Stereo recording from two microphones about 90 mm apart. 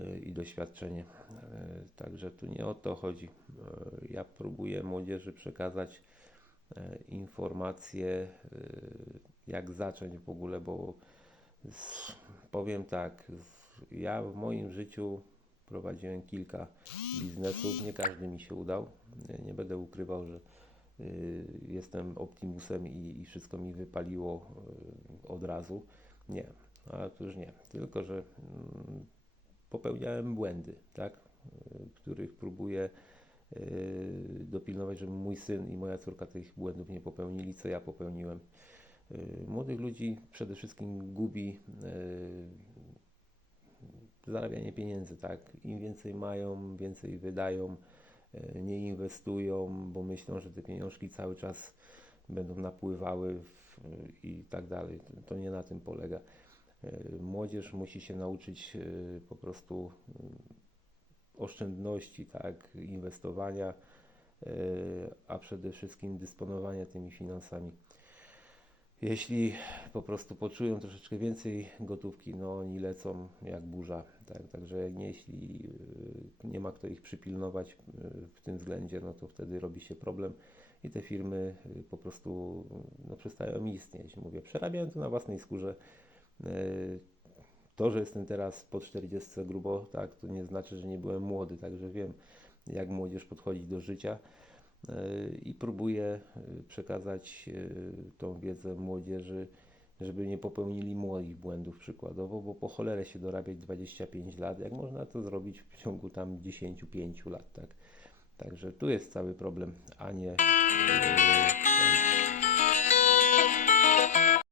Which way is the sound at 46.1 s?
20° right (ahead or behind).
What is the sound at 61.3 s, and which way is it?
Speech, 20° right (ahead or behind).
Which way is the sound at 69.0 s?
10° right (ahead or behind).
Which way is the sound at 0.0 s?
20° right (ahead or behind).